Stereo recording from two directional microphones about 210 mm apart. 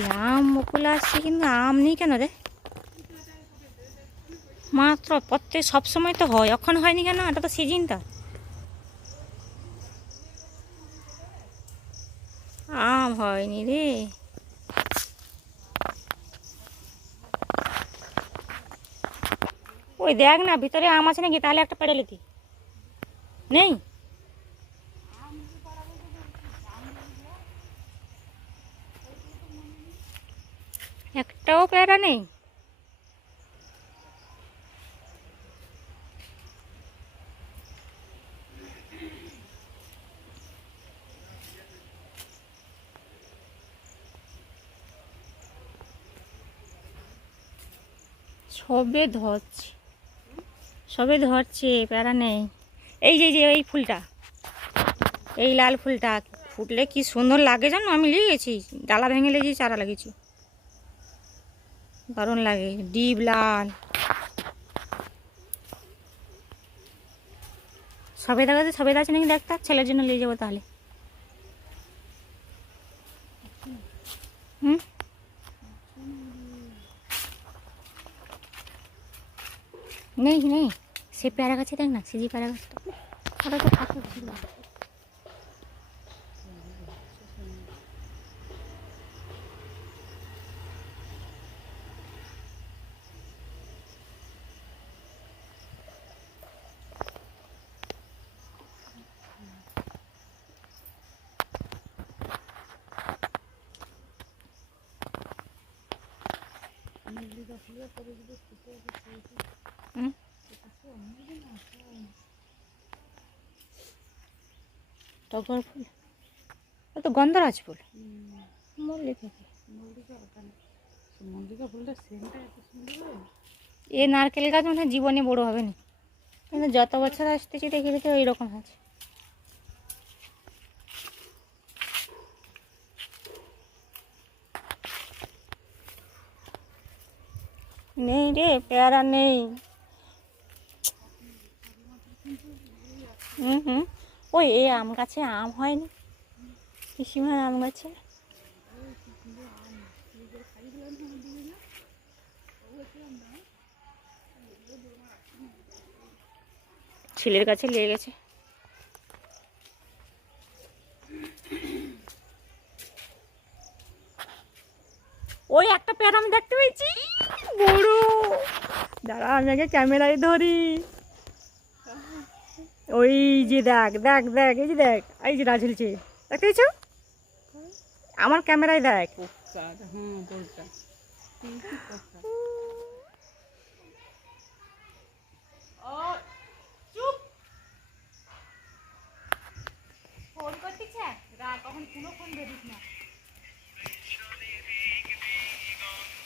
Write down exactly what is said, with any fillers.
আম মুকুল আসছে, কিন্তু আম নেই কেন রে? মাত্র প্রত্যেক সবসময় তো হয়, এখন হয়নি কেন? এটা তো সিজনটা। আম হয়নি রে। ওই দেখ না ভিতরে আম আছে নাকি, তাহলে একটা পেড়ে লিতি। নেই একটাও পেয়ারা নেই। সবে ধরছে, সবে ধরছে, পেয়ারা নেই। এই যে যে এই ফুলটা, এই লাল ফুলটা ফুটলে কি সুন্দর লাগে জানো? আমি নিয়ে গেছি, ডালা ভেঙে লেগেছি, চারা লাগিয়েছি, দারুণ লাগে। ডিপ লাল সবেদা গাছে, সবেদা আছে নাকি দেখতে, ছেলের জন্য নিয়ে যাবো তাহলে। হুম নেই নেই, সে পেয়ারা গাছে দেখ না, সিজি পেয়ারা গাছটা ওটা তো থাকে। হুম টগর ফুল তো গন্ধরাজ ফুল, মল্লিকা ফুলটা এ নারকেল গাছ মনে হয় জীবনে বড় হবে না, কিন্তু যত বছর আসতেছি দেখে দেখে ওই রকম আছে। নেই রে পেয়ারা নেই। হুম হুম ওই এই আম গাছে আম হয়নি, পিসিমার আম গাছে। ছেলের কাছে লেগে গেছে। ওই একটা পেয়ারা আমি দেখতে পেয়েছি বড়, দাঁড়া আমি আগে ক্যামেরায় ধরি। ওই যে দেখ দেখ দেখ এই যে দেখ, এই যে রাঝুলছে দেখতে পেয়েছো? আমার ক্যামেরায় দেখ। ফোন করতেছে কখন কোনো ফোন ধরিস না।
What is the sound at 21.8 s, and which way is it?
Speech, 20° left (ahead or behind).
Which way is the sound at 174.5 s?
5° left (ahead or behind).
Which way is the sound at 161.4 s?
50° left (ahead or behind).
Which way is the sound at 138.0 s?
15° left (ahead or behind).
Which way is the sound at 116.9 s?
10° left (ahead or behind).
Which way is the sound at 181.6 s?
5° left (ahead or behind).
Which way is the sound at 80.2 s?
10° left (ahead or behind).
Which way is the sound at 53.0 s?
5° left (ahead or behind).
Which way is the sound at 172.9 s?
5° left (ahead or behind).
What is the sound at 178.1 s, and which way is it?
Speech, 5° left (ahead or behind).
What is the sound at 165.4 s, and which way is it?
Speech, 25° left (ahead or behind).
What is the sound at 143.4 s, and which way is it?
A woman's voice, 20° left (ahead or behind).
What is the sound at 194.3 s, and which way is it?
Music, 5° right (ahead or behind).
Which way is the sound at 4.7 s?
10° left (ahead or behind).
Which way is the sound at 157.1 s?
10° left (ahead or behind).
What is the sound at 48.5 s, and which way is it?
Speech, 30° left (ahead or behind).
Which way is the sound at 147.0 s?
15° left (ahead or behind).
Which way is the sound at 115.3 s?
25° left (ahead or behind).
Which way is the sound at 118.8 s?
15° left (ahead or behind).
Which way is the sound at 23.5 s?
15° left (ahead or behind).